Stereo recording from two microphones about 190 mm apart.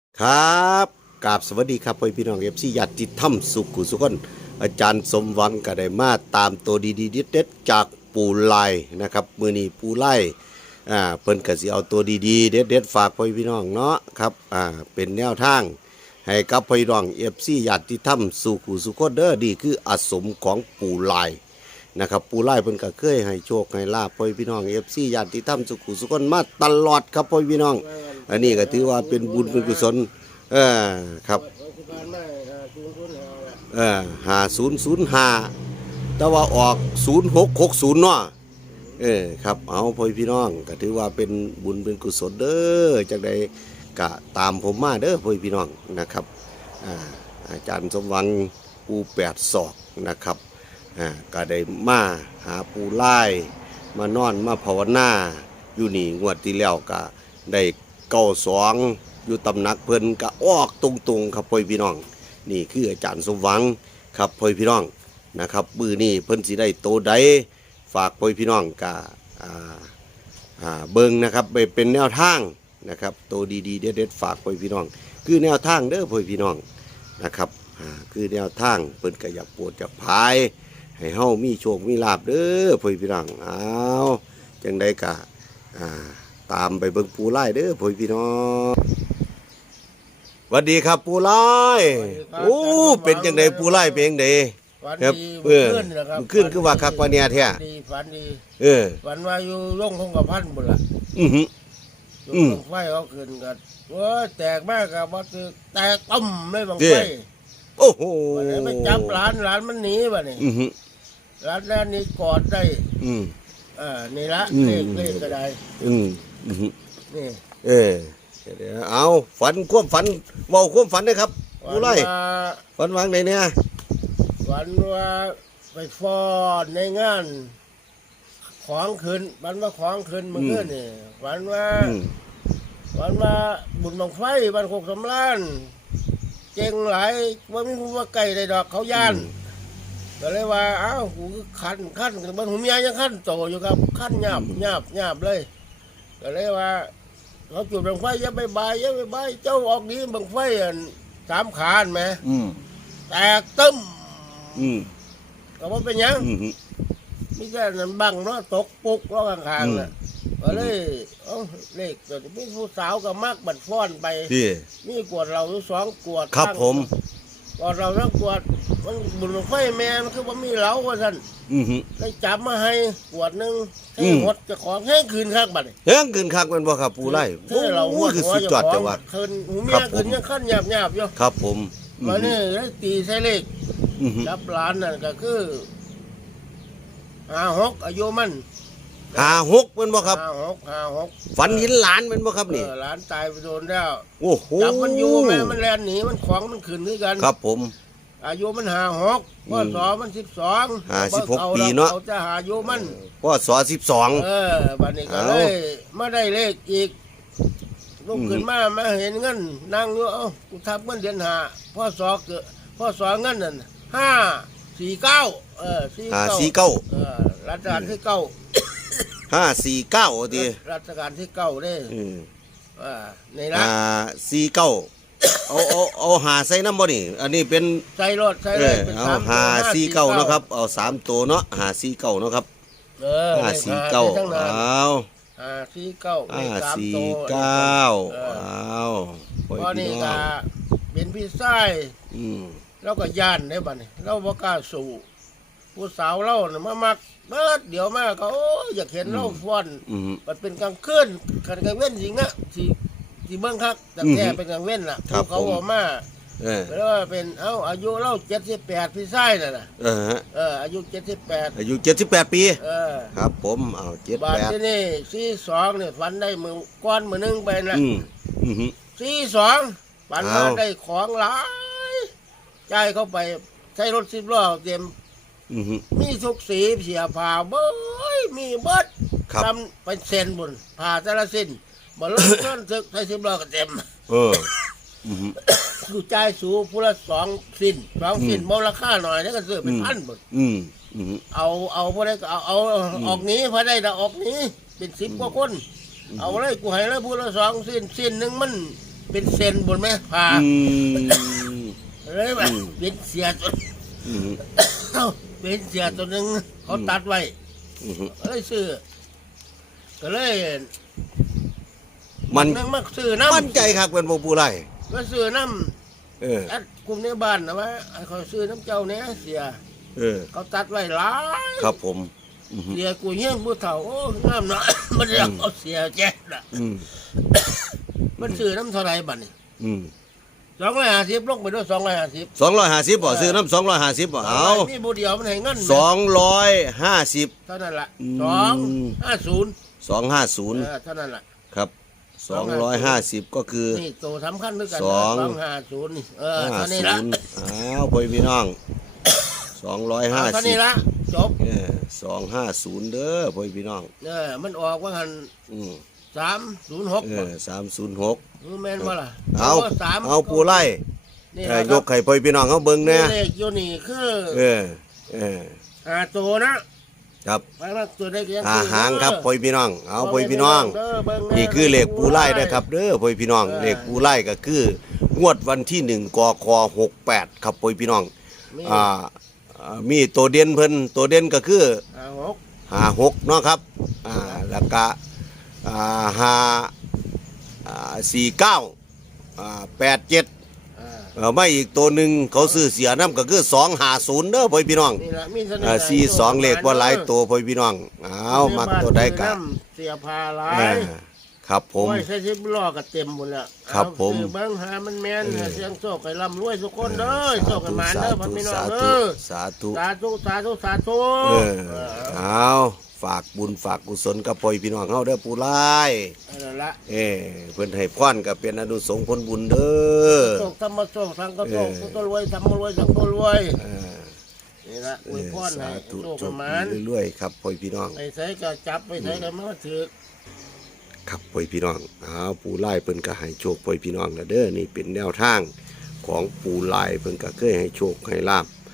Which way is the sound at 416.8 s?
Centre (ahead or behind).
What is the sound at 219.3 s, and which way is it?
Speech, centre (ahead or behind).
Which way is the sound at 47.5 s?
Centre (ahead or behind).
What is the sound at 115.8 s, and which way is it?
Speech, 25° right (ahead or behind).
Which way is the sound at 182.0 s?
15° right (ahead or behind).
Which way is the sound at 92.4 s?
5° right (ahead or behind).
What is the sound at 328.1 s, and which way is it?
A man's voice, 5° right (ahead or behind).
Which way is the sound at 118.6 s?
5° right (ahead or behind).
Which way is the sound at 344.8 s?
5° left (ahead or behind).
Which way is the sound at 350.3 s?
10° right (ahead or behind).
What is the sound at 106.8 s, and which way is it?
A man's voice, centre (ahead or behind).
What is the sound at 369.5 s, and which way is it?
Speech, 5° right (ahead or behind).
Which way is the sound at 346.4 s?
5° right (ahead or behind).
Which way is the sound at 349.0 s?
5° right (ahead or behind).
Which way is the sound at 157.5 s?
10° right (ahead or behind).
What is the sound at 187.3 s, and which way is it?
A man's voice, 5° right (ahead or behind).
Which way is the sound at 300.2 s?
5° right (ahead or behind).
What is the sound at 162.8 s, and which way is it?
Speech, 10° right (ahead or behind).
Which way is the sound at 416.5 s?
15° right (ahead or behind).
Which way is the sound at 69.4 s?
5° right (ahead or behind).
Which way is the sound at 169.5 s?
5° right (ahead or behind).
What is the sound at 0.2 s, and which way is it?
A man's voice, 5° left (ahead or behind).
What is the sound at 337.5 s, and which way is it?
A man's voice, 5° right (ahead or behind).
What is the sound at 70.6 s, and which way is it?
A man's voice, 5° right (ahead or behind).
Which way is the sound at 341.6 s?
5° left (ahead or behind).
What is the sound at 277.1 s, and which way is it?
A man's voice, centre (ahead or behind).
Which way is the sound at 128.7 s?
10° right (ahead or behind).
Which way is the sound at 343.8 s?
5° right (ahead or behind).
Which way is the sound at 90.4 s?
5° right (ahead or behind).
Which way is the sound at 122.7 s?
5° left (ahead or behind).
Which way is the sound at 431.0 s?
5° left (ahead or behind).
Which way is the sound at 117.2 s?
15° right (ahead or behind).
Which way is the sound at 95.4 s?
Centre (ahead or behind).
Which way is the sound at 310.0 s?
5° right (ahead or behind).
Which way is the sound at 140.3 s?
5° right (ahead or behind).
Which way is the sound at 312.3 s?
5° right (ahead or behind).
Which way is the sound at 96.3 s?
5° left (ahead or behind).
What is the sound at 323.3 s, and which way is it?
A man's voice, 5° right (ahead or behind).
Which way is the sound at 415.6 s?
Centre (ahead or behind).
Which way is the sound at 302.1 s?
5° right (ahead or behind).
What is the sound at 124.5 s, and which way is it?
Speech, 10° right (ahead or behind).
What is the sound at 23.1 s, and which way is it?
Speech, 5° left (ahead or behind).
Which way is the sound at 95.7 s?
10° right (ahead or behind).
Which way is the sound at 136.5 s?
5° right (ahead or behind).